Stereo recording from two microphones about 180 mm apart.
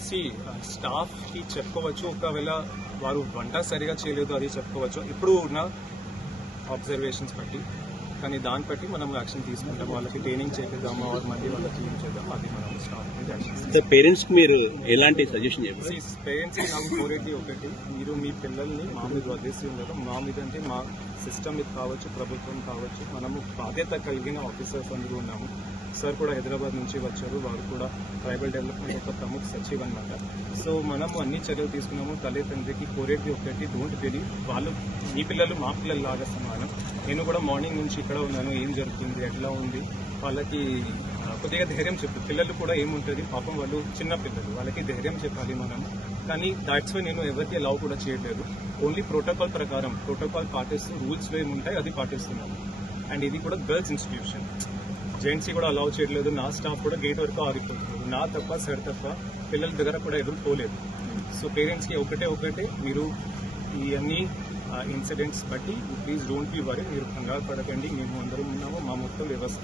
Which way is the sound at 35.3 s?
5° left (ahead or behind).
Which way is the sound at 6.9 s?
Centre (ahead or behind).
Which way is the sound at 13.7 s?
55° left (ahead or behind).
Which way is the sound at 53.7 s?
5° left (ahead or behind).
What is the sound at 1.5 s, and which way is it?
Speech, centre (ahead or behind).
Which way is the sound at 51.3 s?
Centre (ahead or behind).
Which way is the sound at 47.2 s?
Centre (ahead or behind).